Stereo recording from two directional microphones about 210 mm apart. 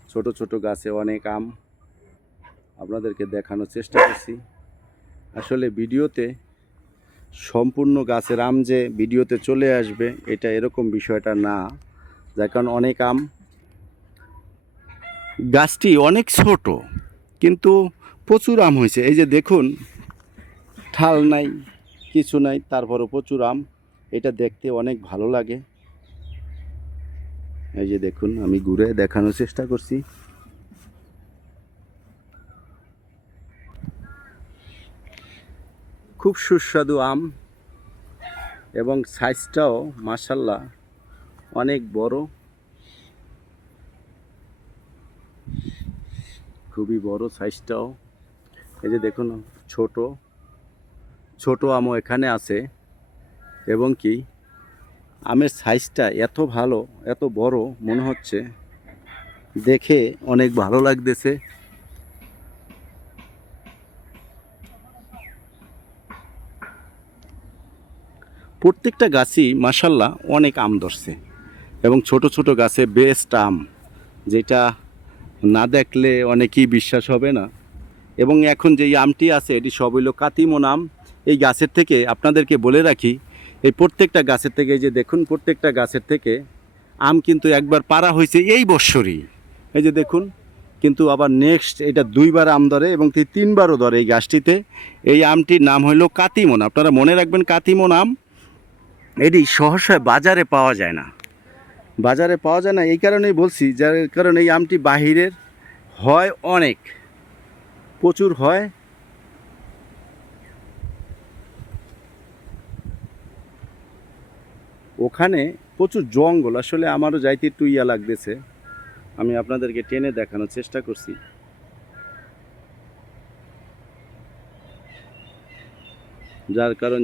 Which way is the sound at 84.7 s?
25° right (ahead or behind).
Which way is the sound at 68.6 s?
20° right (ahead or behind).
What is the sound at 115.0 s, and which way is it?
Speech, 15° left (ahead or behind).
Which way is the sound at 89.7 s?
20° right (ahead or behind).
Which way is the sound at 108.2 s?
20° left (ahead or behind).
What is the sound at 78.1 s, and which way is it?
Speech, 35° right (ahead or behind).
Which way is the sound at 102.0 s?
15° left (ahead or behind).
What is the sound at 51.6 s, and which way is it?
Speech, 15° left (ahead or behind).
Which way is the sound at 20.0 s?
45° right (ahead or behind).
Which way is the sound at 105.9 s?
10° left (ahead or behind).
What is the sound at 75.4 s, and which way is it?
Speech, 40° right (ahead or behind).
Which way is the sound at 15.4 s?
25° right (ahead or behind).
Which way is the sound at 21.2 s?
30° right (ahead or behind).